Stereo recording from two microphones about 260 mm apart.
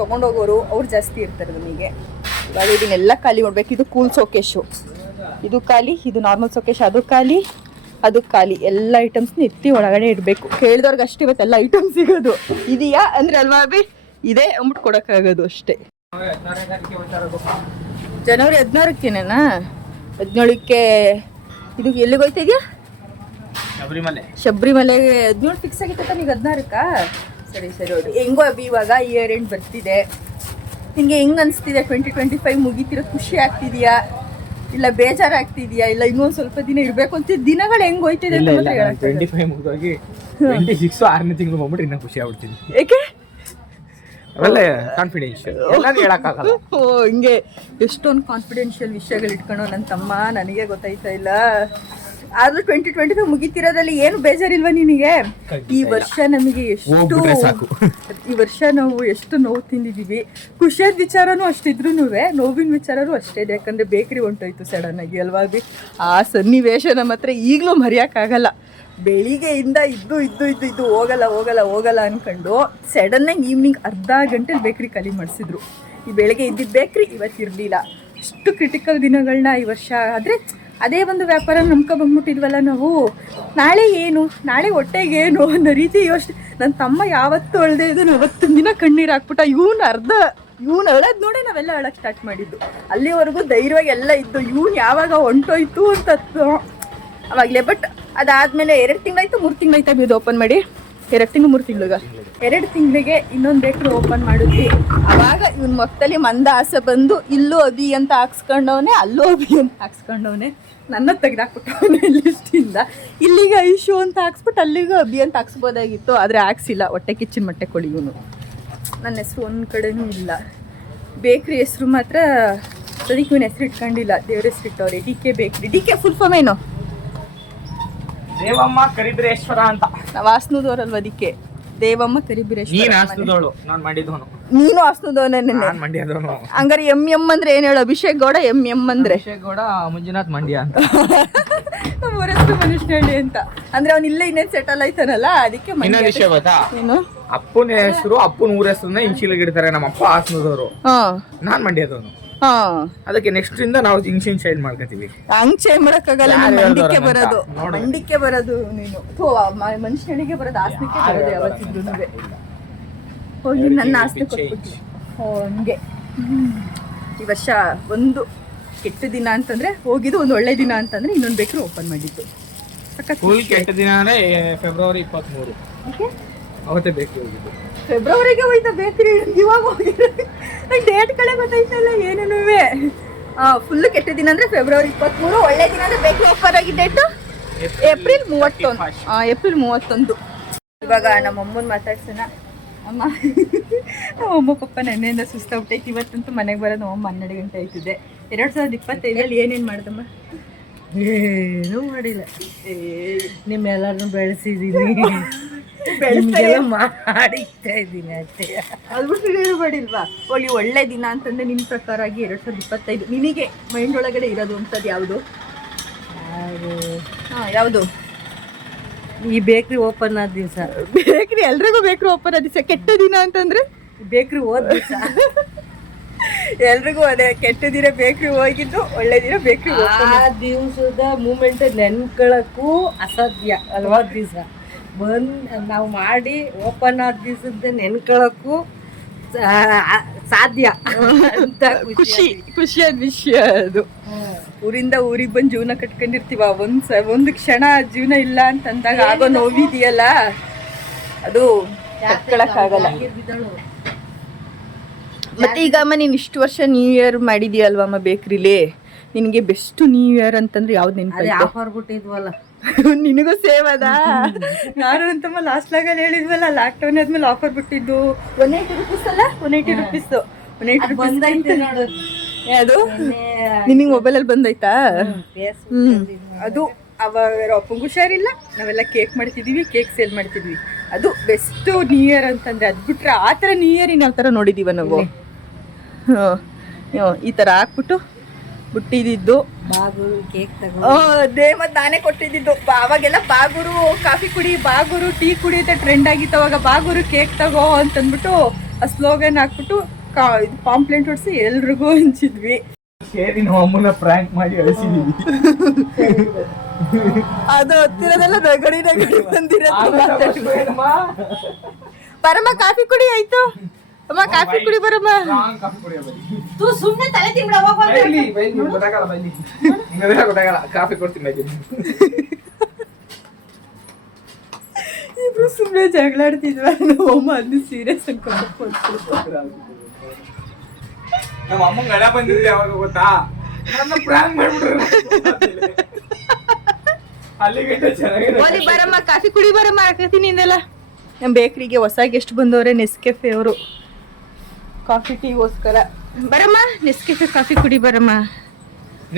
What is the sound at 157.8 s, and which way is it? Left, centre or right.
A man's voice, centre.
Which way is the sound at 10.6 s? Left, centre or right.
Centre.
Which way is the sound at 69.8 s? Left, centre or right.
Centre.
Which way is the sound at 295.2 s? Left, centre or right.
Centre.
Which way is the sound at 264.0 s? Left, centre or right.
Centre.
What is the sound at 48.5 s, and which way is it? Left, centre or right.
Speech, centre.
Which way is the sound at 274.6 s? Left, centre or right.
Centre.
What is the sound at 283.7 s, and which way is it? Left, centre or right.
A woman's voice, left.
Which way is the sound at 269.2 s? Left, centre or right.
Centre.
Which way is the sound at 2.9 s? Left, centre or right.
Centre.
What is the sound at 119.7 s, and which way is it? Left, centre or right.
A woman's voice, centre.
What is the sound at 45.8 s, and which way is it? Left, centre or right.
A woman's voice, centre.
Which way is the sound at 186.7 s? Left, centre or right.
Centre.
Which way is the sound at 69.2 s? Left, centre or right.
Centre.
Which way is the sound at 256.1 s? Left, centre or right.
Centre.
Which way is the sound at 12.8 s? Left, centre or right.
Centre.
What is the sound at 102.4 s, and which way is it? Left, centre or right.
A woman's voice, centre.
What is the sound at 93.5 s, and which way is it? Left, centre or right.
A woman's voice, centre.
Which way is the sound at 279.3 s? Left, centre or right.
Centre.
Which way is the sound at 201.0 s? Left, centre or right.
Centre.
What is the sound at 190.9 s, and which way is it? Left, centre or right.
A woman's voice, centre.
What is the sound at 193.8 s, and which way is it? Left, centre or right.
A woman's voice, centre.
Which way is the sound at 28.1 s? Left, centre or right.
Centre.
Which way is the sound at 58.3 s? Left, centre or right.
Centre.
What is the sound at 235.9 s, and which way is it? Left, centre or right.
Speech, centre.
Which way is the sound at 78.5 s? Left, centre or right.
Centre.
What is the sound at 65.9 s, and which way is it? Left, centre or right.
A woman's voice, centre.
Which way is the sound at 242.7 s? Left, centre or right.
Centre.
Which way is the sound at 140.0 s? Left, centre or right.
Centre.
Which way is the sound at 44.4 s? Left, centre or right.
Centre.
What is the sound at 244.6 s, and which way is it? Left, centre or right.
Speech, centre.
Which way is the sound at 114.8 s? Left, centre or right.
Centre.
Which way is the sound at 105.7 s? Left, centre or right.
Centre.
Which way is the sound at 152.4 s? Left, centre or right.
Centre.